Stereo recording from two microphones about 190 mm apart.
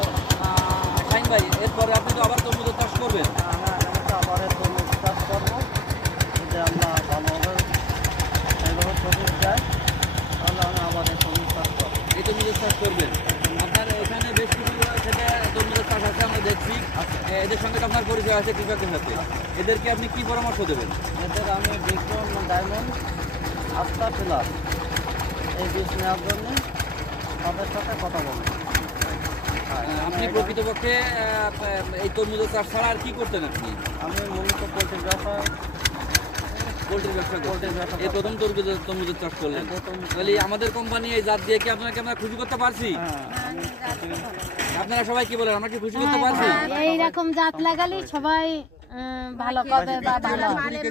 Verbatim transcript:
শাহিন ভাই, এরপরে আপনি তো আবার তরমুজের চাষ করবেন? হ্যাঁ, আমি তো আবার তরমুজ চাষ করবো। যদি আল্লাহ ভালোভাবে এইভাবে তরমুজ যায় তাহলে আমি আবার তরমুজ চাষ করবো। এই তরমুজের চাষ করবেন? আপনার এখানে বেশ কিছু থেকে তরমুজের চাষ আছে আমরা দেখছি। এদের সঙ্গে তো আপনার পরিচয় আছে কৃষকদের সাথে, এদেরকে আপনি কি পরামর্শ দেবেন? এদের আমি বিক্রম ডায়মন্ড আস্থা টিলার এই বীজ নেওয়ার জন্য তাদের সাথে কথা বলবো। আপনি প্রকৃতপক্ষে এই তরমুজের চাষ ছাড়া আর কি করতেন আপনি? আমি মূলত পোলট্রির ব্যবসা পোলট্রির ব্যবসা পোলট্রির ব্যবসা এই প্রথম তরমুজের তরমুজের চাষ করলেন। তাহলে আমাদের কোম্পানি এই জাত দিয়ে কি আপনাকে আমরা খুশি করতে পারছি? আপনারা সবাই কি বলেন, আমরা কি খুশি করতে পারছি? এইরকম জাত লাগালে সবাই ভালো পাবে বা ভালো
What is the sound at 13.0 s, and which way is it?
Vehicle, 40° right (ahead or behind).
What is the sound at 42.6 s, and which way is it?
Speech, 30° left (ahead or behind).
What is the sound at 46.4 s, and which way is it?
Speech, 5° right (ahead or behind).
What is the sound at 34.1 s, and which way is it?
Engine, 55° right (ahead or behind).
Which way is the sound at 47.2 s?
20° right (ahead or behind).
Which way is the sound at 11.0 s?
30° right (ahead or behind).